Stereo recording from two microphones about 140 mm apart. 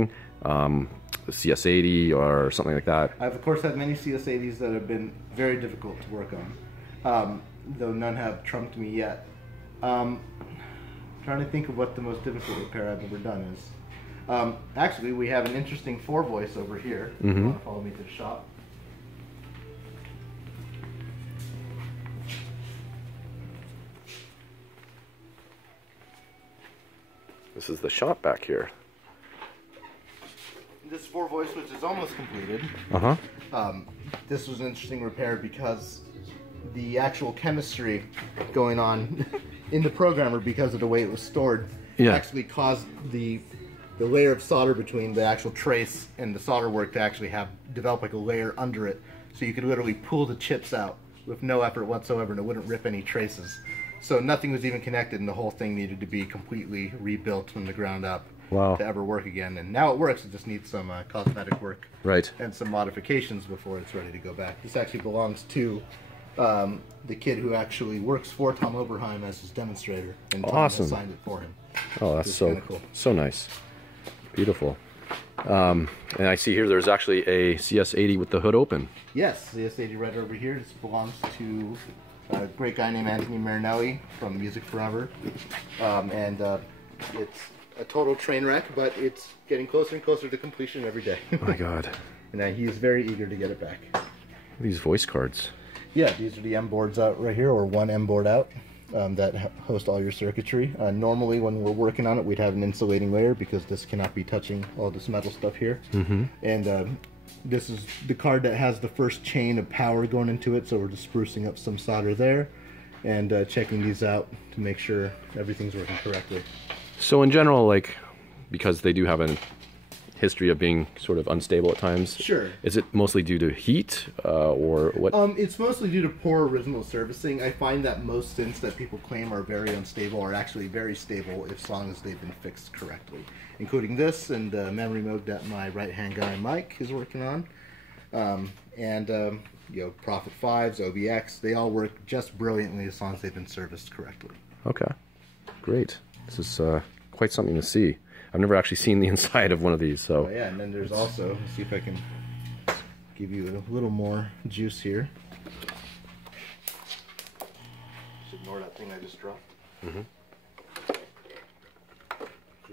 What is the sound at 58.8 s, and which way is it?
Speech, 15° right (ahead or behind).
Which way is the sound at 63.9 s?
50° right (ahead or behind).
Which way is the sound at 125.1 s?
90° right.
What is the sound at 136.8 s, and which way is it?
Speech, 40° left (ahead or behind).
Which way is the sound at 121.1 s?
10° right (ahead or behind).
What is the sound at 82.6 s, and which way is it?
Speech, 35° right (ahead or behind).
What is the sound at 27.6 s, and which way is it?
Speech, 15° left (ahead or behind).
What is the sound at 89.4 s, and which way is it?
Speech, 90° right.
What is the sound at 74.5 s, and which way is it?
Speech, 20° left (ahead or behind).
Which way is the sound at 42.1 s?
60° right (ahead or behind).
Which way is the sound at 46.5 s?
10° right (ahead or behind).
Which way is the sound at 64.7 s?
80° right.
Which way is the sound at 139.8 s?
90° left.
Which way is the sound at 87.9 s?
40° right (ahead or behind).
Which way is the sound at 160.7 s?
10° left (ahead or behind).